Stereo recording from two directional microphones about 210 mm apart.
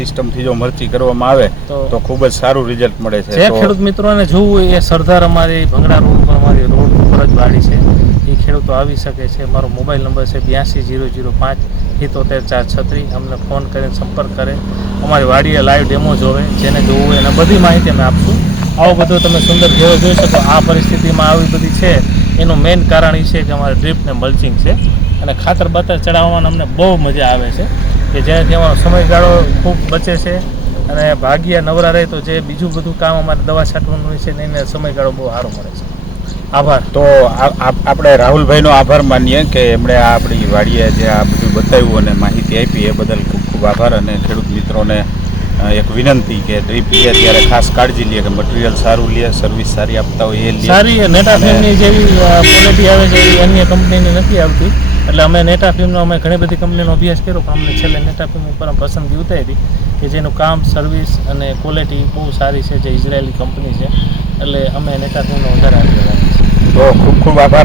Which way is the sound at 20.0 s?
55° left (ahead or behind).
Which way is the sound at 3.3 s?
15° right (ahead or behind).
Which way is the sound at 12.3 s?
15° right (ahead or behind).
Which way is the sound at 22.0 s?
50° left (ahead or behind).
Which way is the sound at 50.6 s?
20° right (ahead or behind).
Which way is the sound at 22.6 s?
Centre (ahead or behind).